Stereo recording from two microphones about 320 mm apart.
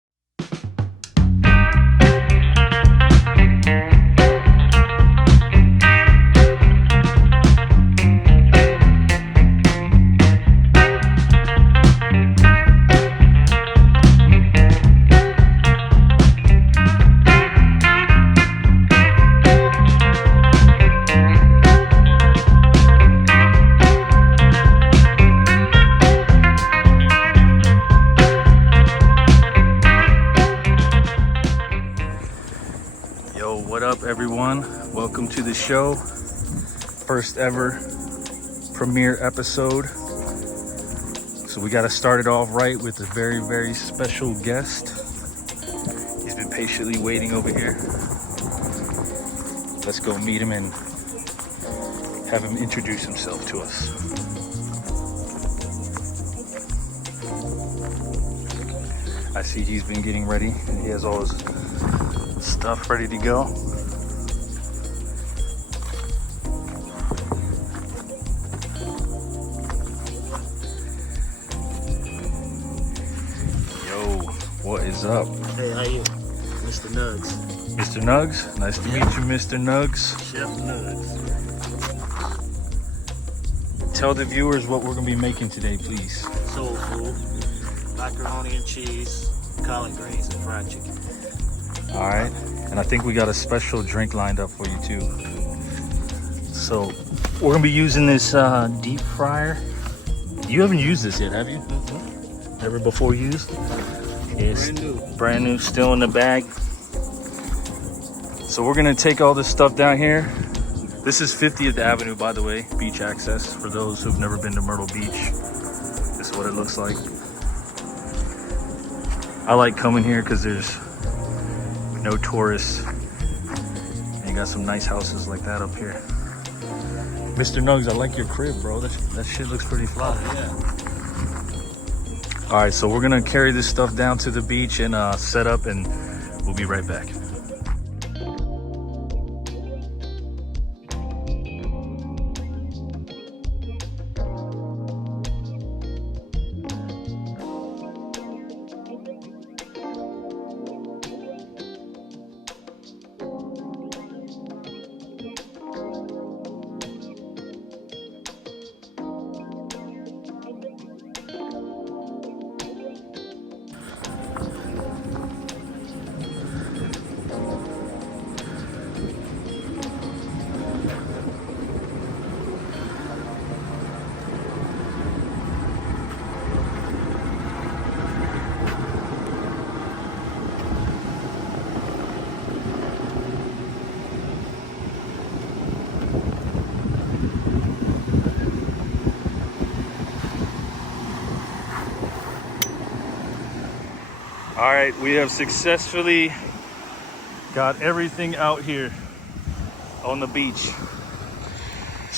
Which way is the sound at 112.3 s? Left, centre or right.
Centre.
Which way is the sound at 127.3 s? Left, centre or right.
Centre.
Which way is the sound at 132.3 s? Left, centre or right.
Centre.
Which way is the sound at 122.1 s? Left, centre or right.
Centre.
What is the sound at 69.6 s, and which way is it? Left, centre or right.
Music, centre.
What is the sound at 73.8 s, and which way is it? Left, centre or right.
Music, centre.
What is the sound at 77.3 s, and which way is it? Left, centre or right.
Speech, centre.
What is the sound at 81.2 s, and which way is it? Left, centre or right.
Music, centre.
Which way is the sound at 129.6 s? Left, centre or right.
Centre.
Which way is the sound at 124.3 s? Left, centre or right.
Centre.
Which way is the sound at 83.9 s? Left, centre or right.
Centre.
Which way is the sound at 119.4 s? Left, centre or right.
Centre.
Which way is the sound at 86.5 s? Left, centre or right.
Centre.